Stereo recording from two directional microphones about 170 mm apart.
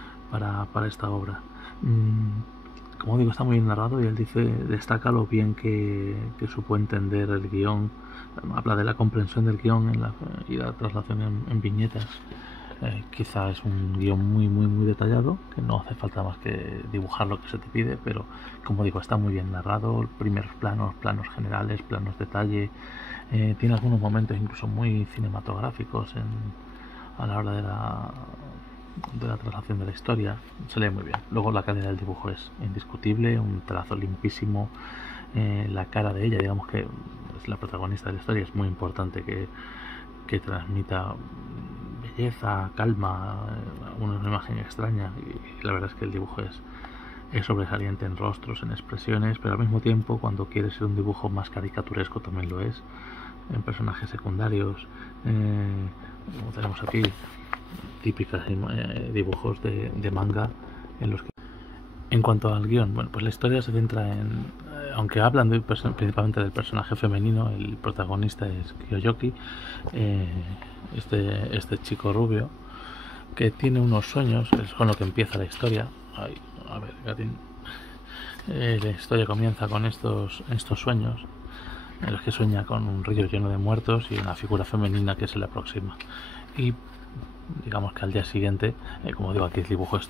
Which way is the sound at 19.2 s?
Centre (ahead or behind).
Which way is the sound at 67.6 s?
5° left (ahead or behind).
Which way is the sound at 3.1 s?
15° left (ahead or behind).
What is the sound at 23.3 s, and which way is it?
Speech, 10° left (ahead or behind).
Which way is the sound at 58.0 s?
Centre (ahead or behind).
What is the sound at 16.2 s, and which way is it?
Speech, 15° left (ahead or behind).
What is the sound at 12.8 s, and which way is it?
Speech, 15° left (ahead or behind).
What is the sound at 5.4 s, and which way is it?
Speech, 5° right (ahead or behind).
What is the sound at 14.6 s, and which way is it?
Speech, 40° left (ahead or behind).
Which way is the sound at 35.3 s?
10° left (ahead or behind).